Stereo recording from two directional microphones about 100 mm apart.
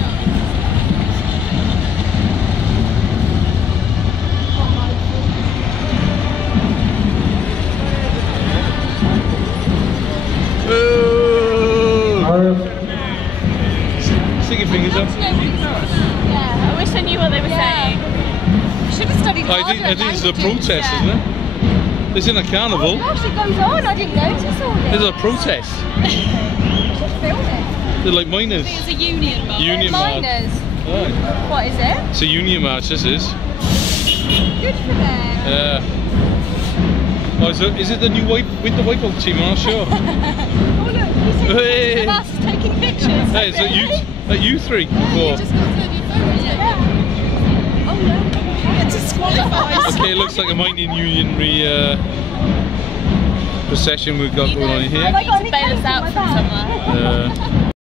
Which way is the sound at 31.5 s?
40° right (ahead or behind).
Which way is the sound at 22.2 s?
15° right (ahead or behind).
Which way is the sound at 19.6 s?
65° right (ahead or behind).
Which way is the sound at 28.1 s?
5° right (ahead or behind).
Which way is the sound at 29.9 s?
25° right (ahead or behind).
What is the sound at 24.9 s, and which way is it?
Speech, 20° left (ahead or behind).